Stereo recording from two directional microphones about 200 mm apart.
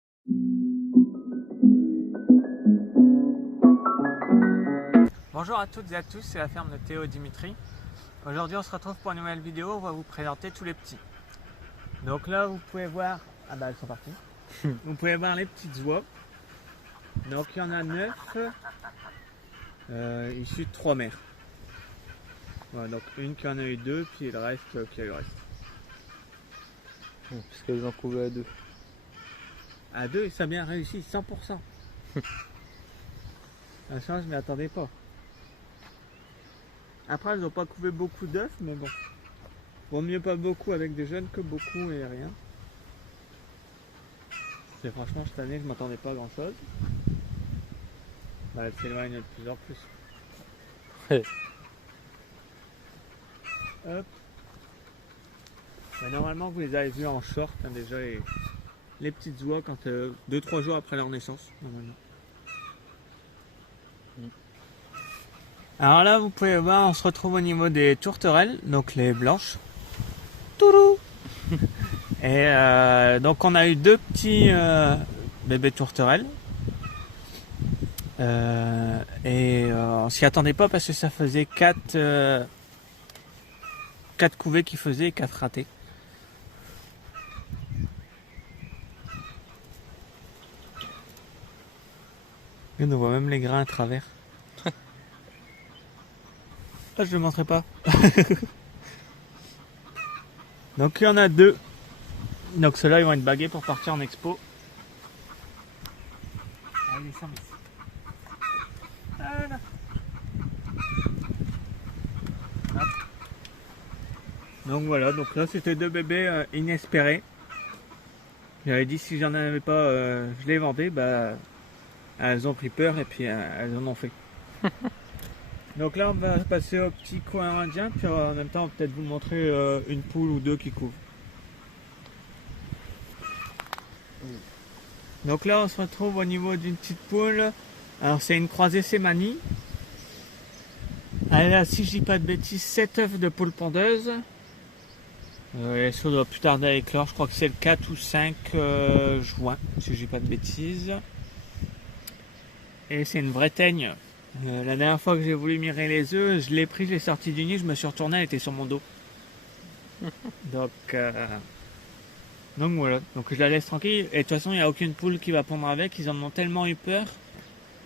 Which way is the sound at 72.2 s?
65° left (ahead or behind).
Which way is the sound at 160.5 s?
40° left (ahead or behind).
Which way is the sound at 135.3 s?
45° left (ahead or behind).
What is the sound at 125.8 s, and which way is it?
Speech, 55° left (ahead or behind).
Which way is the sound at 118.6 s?
50° left (ahead or behind).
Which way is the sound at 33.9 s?
60° left (ahead or behind).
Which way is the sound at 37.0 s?
30° left (ahead or behind).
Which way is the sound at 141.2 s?
35° left (ahead or behind).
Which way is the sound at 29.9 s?
65° left (ahead or behind).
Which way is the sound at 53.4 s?
55° left (ahead or behind).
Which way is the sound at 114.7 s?
40° left (ahead or behind).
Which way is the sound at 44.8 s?
60° left (ahead or behind).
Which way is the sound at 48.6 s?
50° left (ahead or behind).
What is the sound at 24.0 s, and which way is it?
Speech, 60° left (ahead or behind).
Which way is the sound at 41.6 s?
45° left (ahead or behind).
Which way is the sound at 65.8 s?
50° left (ahead or behind).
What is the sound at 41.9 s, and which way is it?
Speech, 60° left (ahead or behind).